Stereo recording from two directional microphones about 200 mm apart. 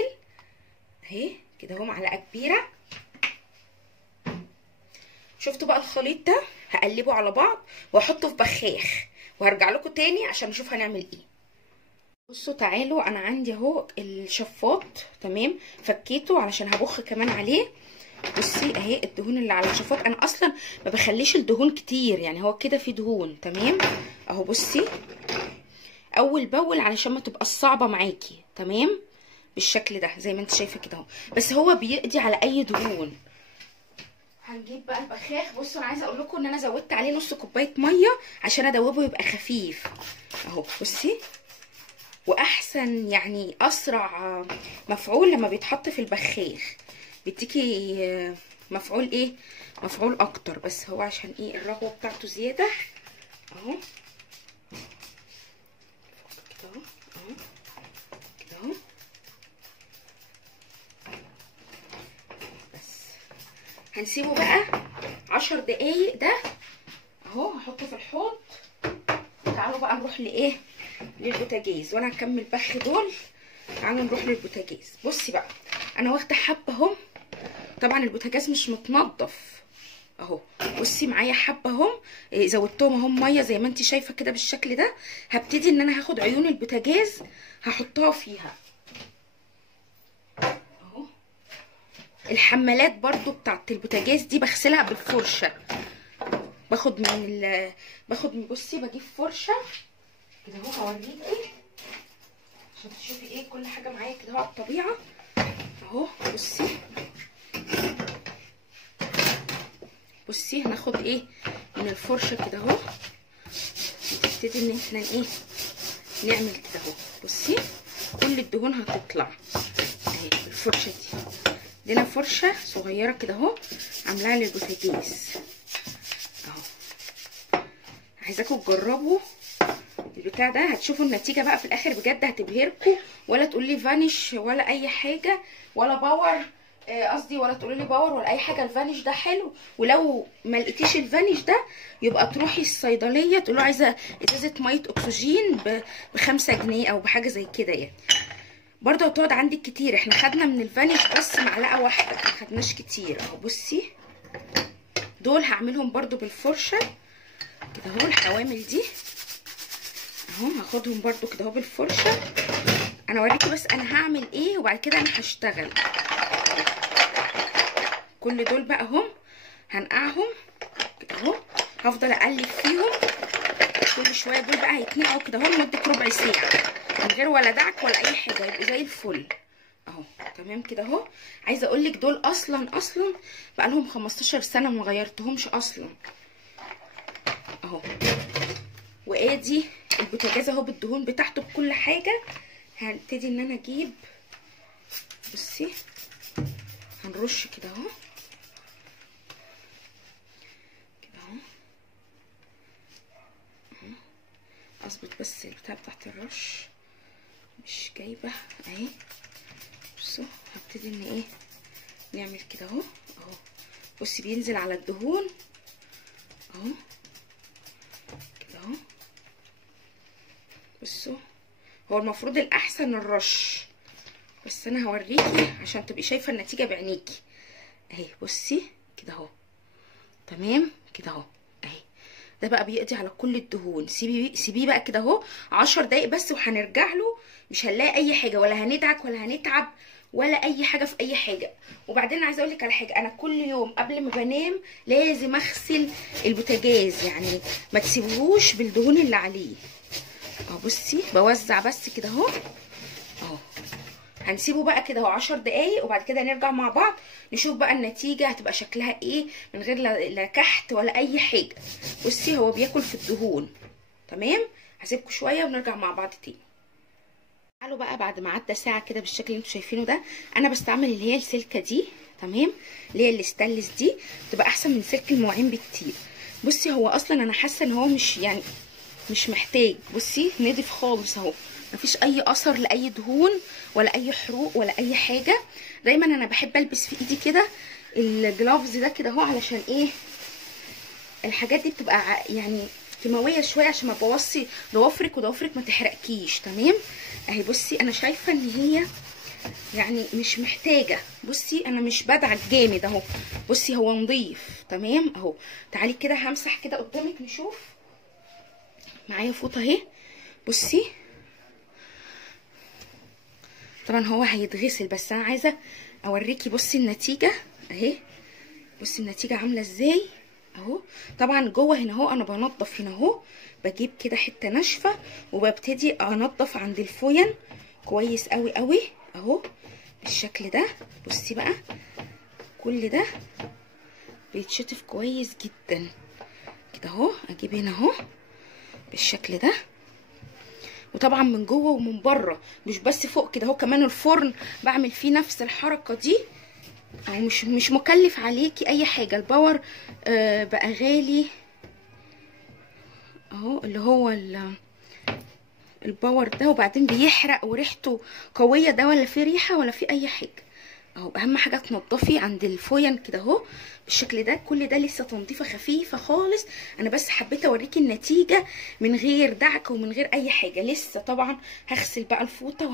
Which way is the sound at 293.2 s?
55° left (ahead or behind).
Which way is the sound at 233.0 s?
55° left (ahead or behind).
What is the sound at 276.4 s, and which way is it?
Speech, 45° left (ahead or behind).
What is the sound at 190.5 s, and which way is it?
Speech, 45° left (ahead or behind).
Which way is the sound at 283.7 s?
50° left (ahead or behind).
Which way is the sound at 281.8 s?
55° left (ahead or behind).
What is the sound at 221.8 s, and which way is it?
Speech, 50° left (ahead or behind).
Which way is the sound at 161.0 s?
55° left (ahead or behind).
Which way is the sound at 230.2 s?
55° left (ahead or behind).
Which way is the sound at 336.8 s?
50° left (ahead or behind).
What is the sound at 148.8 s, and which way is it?
A woman's voice, 60° left (ahead or behind).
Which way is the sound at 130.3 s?
55° left (ahead or behind).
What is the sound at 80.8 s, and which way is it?
Speech, 45° left (ahead or behind).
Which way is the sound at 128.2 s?
55° left (ahead or behind).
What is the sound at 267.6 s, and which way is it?
A woman's voice, 35° left (ahead or behind).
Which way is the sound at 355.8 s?
55° left (ahead or behind).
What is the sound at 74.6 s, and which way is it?
Speech, 45° left (ahead or behind).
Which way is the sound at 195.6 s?
55° left (ahead or behind).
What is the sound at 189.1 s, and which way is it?
A woman's voice, 55° left (ahead or behind).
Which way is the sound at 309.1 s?
35° left (ahead or behind).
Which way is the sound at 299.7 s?
55° left (ahead or behind).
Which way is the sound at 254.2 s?
45° left (ahead or behind).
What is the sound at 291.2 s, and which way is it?
Speech, 50° left (ahead or behind).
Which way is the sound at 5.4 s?
45° left (ahead or behind).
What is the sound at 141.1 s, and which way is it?
A woman's voice, 50° left (ahead or behind).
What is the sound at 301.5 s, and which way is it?
Speech, 40° left (ahead or behind).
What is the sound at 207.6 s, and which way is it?
Speech, 55° left (ahead or behind).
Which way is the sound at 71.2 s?
55° left (ahead or behind).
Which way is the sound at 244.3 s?
45° left (ahead or behind).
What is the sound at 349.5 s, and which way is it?
Speech, 50° left (ahead or behind).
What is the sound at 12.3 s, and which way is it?
Speech, 25° left (ahead or behind).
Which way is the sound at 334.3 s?
30° left (ahead or behind).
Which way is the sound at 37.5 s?
55° left (ahead or behind).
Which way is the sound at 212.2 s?
55° left (ahead or behind).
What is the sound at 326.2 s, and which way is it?
Speech, 45° left (ahead or behind).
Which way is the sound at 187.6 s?
55° left (ahead or behind).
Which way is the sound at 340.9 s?
55° left (ahead or behind).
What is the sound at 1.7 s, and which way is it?
Speech, 45° left (ahead or behind).